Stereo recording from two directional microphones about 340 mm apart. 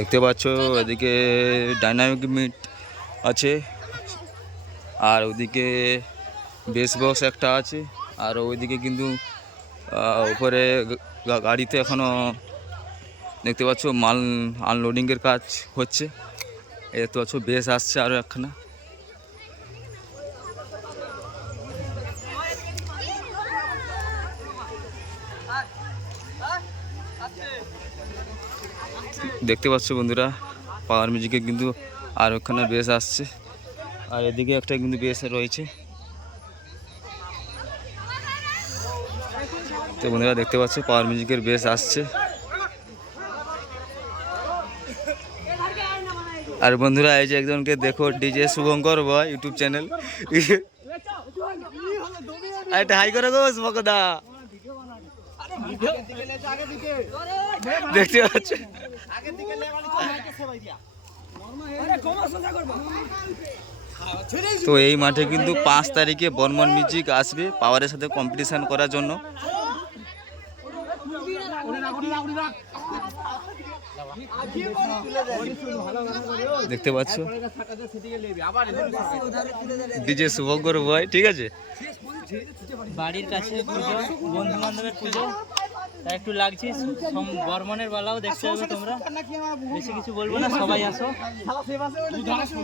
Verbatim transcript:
দেখতে পাচ্ছ এদিকে ডাইনামিক মিট আছে, আর ওদিকে বেস বক্স একটা আছে, আর ওইদিকে কিন্তু উপরে গাড়িতে এখনও দেখতে পাচ্ছ মাল আনলোডিংয়ের কাজ হচ্ছে। এই দেখতে পাচ্ছ বেস আসছে আরও একখানা। দেখতে পাচ্ছ বন্ধুরা পাওয়ার মিউজিকে কিন্তু আর ওখানে বেস আসছে, আর এদিকে একটা কিন্তু বেস রয়েছে। তো বন্ধুরা দেখতে পাচ্ছ পাওয়ার মিউজিকের বেস আসছে। আর বন্ধুরা এই যে একজনকে দেখো, ডিজে শুভঙ্কর বয় ইউটিউব চ্যানেল, একটা হাই করে গো শুভঙ্করদা, দেখতে পাচ্ছ। তো এই মাঠে কিন্তু পাঁচ তারিখে বর্মন মিউজিক আসবে পাওয়ারের সাথে কম্পিটিশন করার জন্য। দেখতে পাচ্ছ ডিজে শুভঙ্কর বয়, ঠিক আছে। বাড়ির কাছে পুজো, বন্ধু বান্ধবের পুজো, তাই একটু লাগছে। বর্মনের বেলাও দেখতে হবে তোমরা, বেশি কিছু বলবো না, সবাই আসো।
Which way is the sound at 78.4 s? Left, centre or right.
Left.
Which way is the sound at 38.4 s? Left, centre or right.
Centre.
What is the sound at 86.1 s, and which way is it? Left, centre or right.
Speech, centre.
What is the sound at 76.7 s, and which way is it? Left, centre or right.
Speech, centre.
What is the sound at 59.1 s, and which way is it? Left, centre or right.
Speech, left.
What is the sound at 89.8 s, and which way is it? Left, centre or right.
Speech, centre.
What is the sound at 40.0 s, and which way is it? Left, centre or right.
Speech, centre.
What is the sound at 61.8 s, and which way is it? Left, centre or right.
Speech, left.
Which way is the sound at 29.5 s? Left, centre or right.
Centre.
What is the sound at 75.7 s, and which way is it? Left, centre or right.
Speech, left.